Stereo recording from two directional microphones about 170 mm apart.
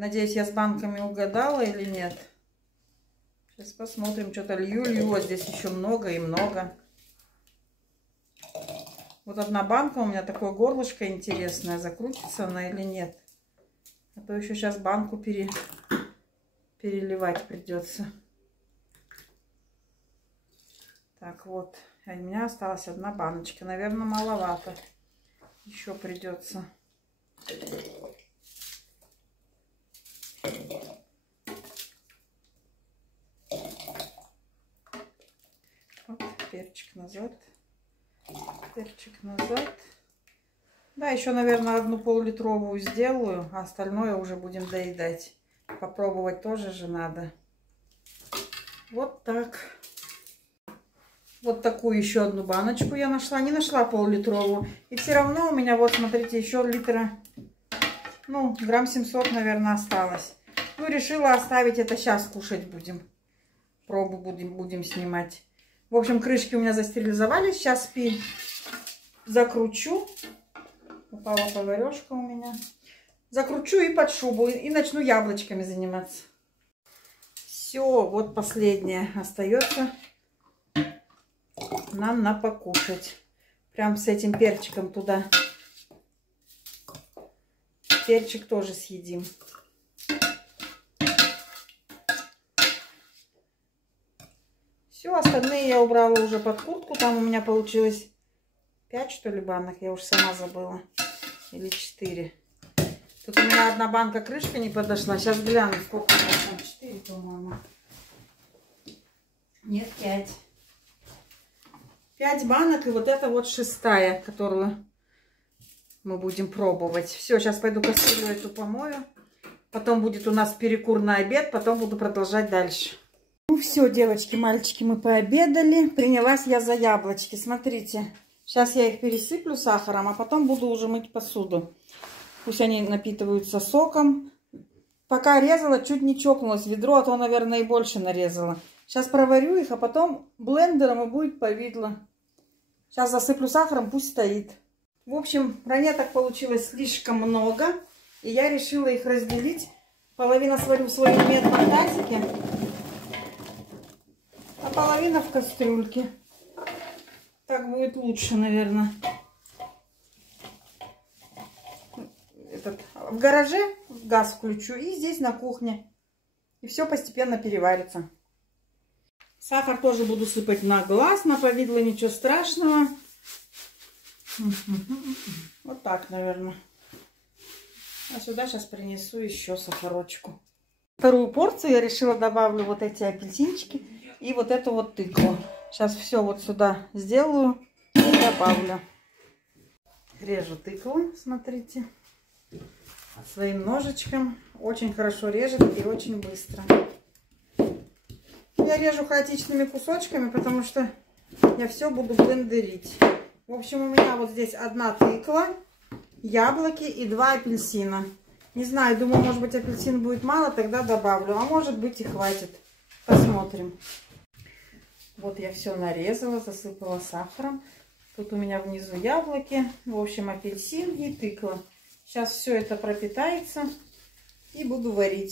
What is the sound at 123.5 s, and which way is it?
Speech, 20° right (ahead or behind).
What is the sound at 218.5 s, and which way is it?
Speech, 10° right (ahead or behind).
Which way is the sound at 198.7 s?
20° right (ahead or behind).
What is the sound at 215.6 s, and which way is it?
Speech, 10° right (ahead or behind).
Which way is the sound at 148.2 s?
20° right (ahead or behind).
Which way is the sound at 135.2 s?
25° right (ahead or behind).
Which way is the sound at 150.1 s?
30° right (ahead or behind).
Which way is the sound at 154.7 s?
30° right (ahead or behind).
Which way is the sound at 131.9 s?
40° right (ahead or behind).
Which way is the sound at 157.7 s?
50° right (ahead or behind).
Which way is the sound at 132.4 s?
35° right (ahead or behind).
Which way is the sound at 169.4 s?
35° left (ahead or behind).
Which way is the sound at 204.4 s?
20° right (ahead or behind).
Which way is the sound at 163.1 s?
15° right (ahead or behind).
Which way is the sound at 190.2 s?
15° right (ahead or behind).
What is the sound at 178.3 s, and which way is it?
Speech, 40° left (ahead or behind).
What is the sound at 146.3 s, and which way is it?
Speech, 50° right (ahead or behind).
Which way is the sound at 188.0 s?
15° left (ahead or behind).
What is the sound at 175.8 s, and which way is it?
Speech, 35° left (ahead or behind).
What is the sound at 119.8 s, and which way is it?
Speech, centre (ahead or behind).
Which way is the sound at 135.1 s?
30° right (ahead or behind).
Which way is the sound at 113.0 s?
25° right (ahead or behind).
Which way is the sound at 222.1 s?
10° right (ahead or behind).